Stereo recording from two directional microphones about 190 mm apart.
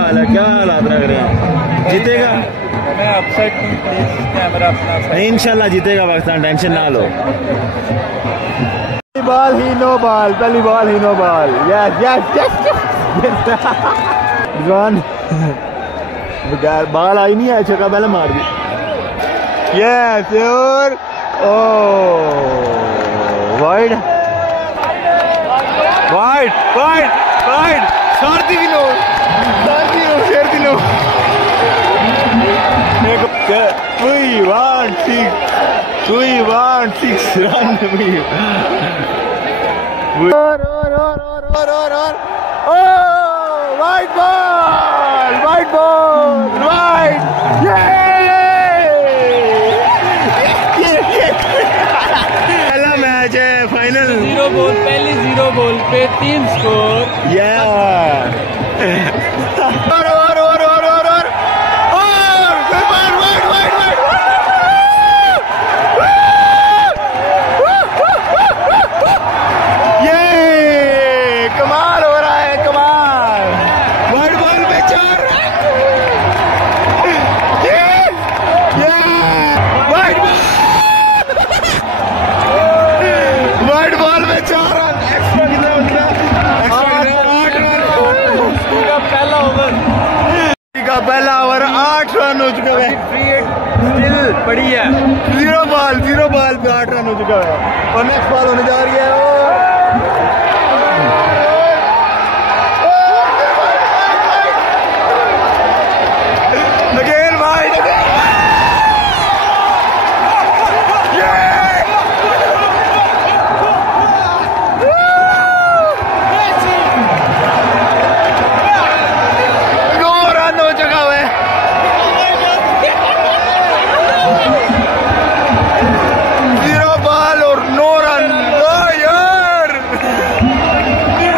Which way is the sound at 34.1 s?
20° right (ahead or behind).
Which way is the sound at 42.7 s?
5° left (ahead or behind).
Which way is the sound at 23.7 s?
5° left (ahead or behind).